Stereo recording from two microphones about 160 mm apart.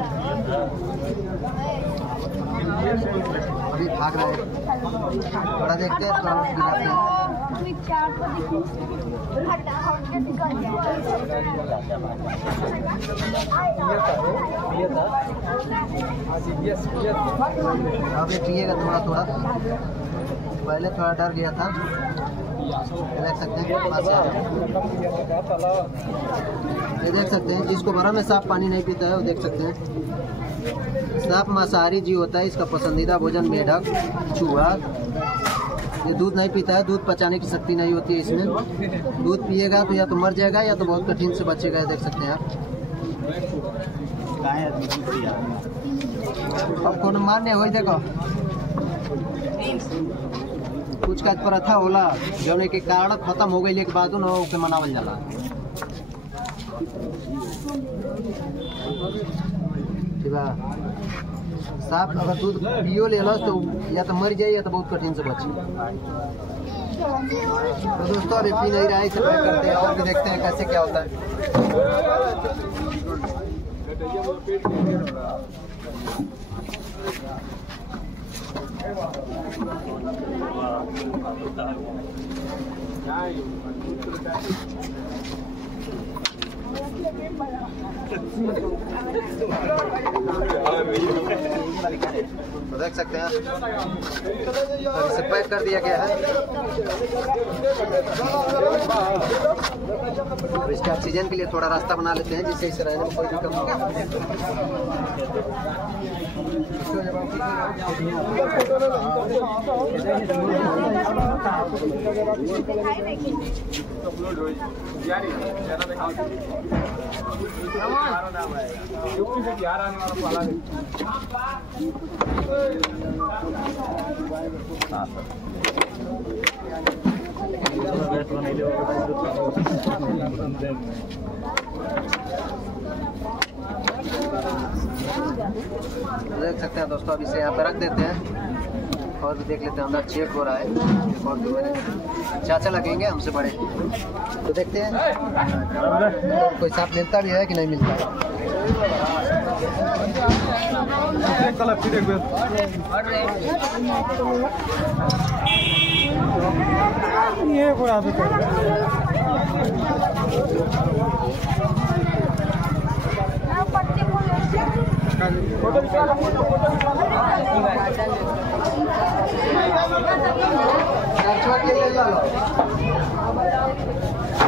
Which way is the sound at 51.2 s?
40° left (ahead or behind).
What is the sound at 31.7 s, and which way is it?
Speech, 30° left (ahead or behind).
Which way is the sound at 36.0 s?
35° left (ahead or behind).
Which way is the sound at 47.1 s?
35° left (ahead or behind).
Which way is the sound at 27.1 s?
35° left (ahead or behind).